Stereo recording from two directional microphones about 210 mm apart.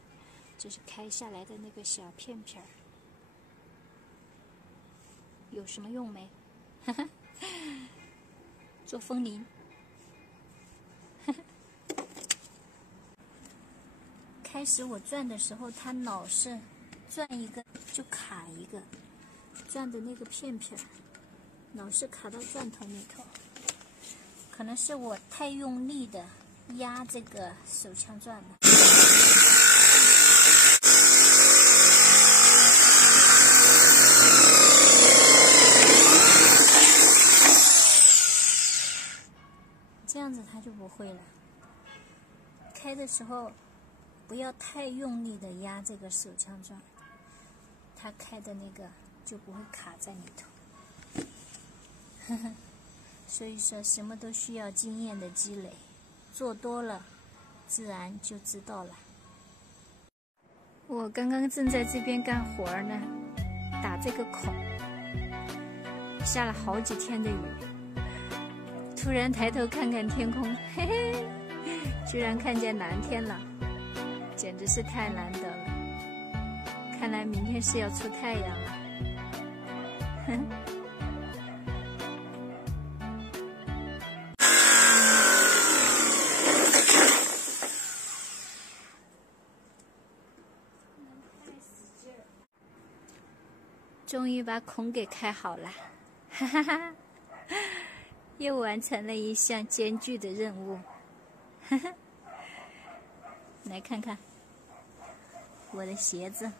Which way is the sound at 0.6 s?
Centre (ahead or behind).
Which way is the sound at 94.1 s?
5° right (ahead or behind).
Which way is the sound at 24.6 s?
5° left (ahead or behind).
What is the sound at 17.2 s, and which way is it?
A woman's voice, centre (ahead or behind).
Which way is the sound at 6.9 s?
Centre (ahead or behind).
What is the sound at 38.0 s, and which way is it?
Dental drill, 35° right (ahead or behind).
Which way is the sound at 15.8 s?
15° right (ahead or behind).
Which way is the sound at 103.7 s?
5° right (ahead or behind).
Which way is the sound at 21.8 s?
15° left (ahead or behind).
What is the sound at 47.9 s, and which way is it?
A woman's voice, 15° left (ahead or behind).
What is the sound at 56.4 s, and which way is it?
Speech, 5° left (ahead or behind).